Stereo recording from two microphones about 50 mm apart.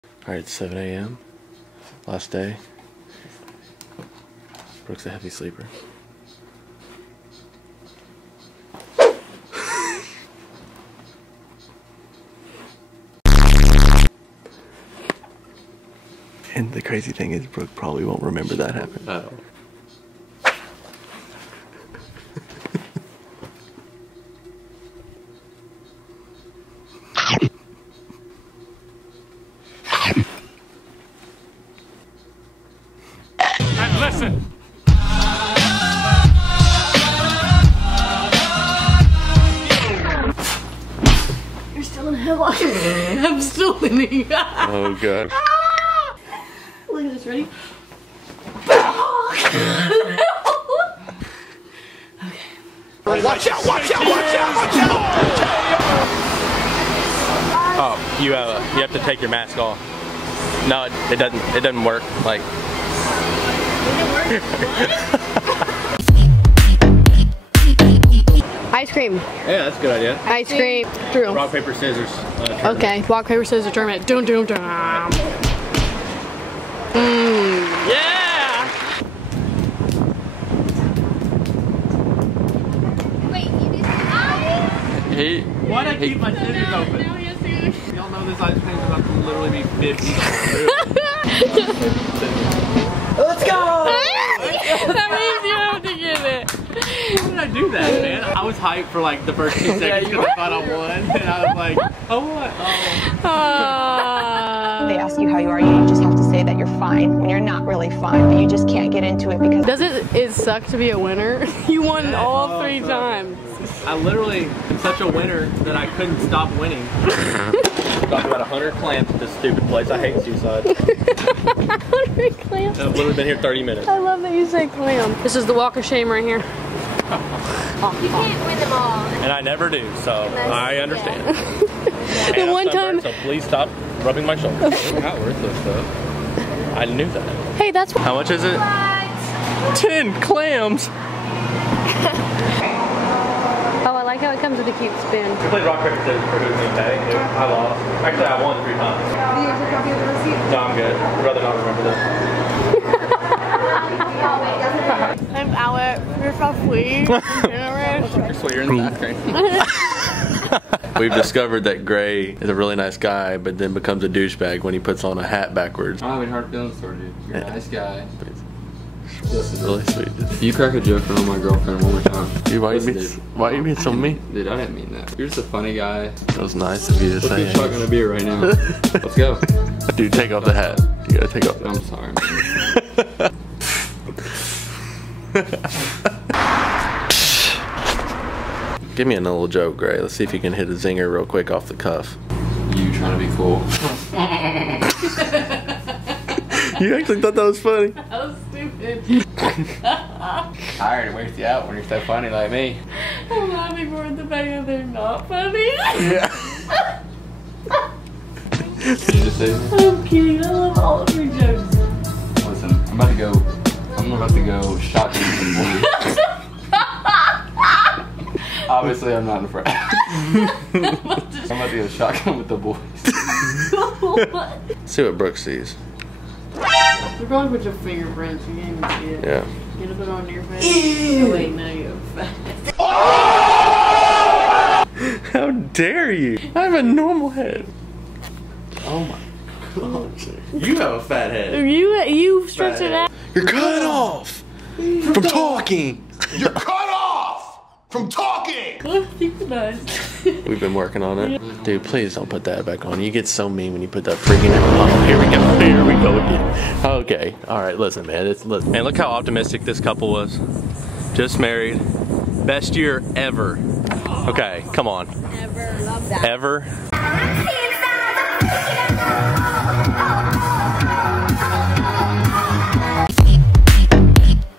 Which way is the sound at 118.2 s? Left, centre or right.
Centre.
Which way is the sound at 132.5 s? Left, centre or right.
Right.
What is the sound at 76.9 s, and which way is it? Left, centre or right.
Applause, centre.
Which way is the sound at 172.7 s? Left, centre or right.
Right.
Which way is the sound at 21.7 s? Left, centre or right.
Centre.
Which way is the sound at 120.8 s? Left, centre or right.
Centre.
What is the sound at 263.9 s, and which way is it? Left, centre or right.
Vehicle, right.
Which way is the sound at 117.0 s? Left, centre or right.
Right.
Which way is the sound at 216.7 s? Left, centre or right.
Centre.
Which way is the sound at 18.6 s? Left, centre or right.
Right.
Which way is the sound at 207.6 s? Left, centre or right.
Centre.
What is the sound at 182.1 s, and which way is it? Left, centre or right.
Speech, right.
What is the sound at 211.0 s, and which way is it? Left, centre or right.
Speech, centre.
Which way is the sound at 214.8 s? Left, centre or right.
Centre.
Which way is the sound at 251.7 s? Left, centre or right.
Centre.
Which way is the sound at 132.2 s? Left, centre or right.
Centre.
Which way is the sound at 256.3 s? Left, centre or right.
Right.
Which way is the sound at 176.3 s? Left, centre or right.
Right.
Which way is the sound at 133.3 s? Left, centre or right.
Centre.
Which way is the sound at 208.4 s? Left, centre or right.
Centre.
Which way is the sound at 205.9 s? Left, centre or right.
Centre.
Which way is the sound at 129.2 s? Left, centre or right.
Right.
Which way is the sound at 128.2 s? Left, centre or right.
Left.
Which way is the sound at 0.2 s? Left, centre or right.
Centre.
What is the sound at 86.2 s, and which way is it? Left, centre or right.
Speech, centre.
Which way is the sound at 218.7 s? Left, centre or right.
Centre.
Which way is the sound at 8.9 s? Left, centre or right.
Centre.